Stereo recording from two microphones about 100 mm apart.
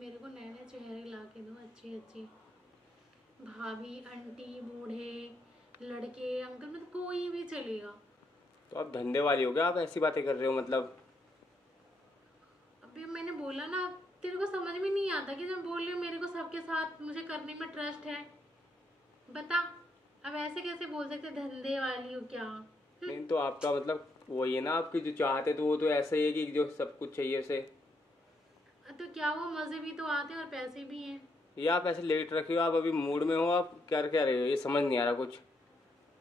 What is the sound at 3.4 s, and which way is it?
A woman's voice, 5° right (ahead or behind).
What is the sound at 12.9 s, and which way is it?
A woman's voice, 10° right (ahead or behind).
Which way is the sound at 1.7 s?
5° right (ahead or behind).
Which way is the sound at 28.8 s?
5° right (ahead or behind).